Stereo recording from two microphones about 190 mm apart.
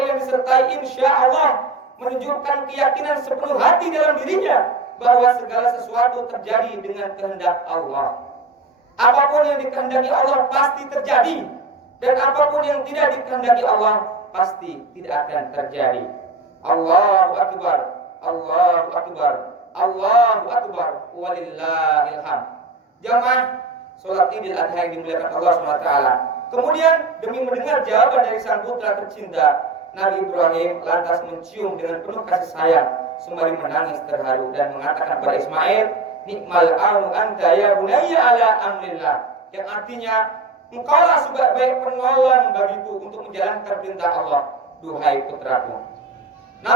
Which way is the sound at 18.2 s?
5° right (ahead or behind).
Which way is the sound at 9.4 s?
Centre (ahead or behind).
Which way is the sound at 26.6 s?
Centre (ahead or behind).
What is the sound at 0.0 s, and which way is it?
Speech, centre (ahead or behind).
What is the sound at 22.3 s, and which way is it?
Speech, 30° left (ahead or behind).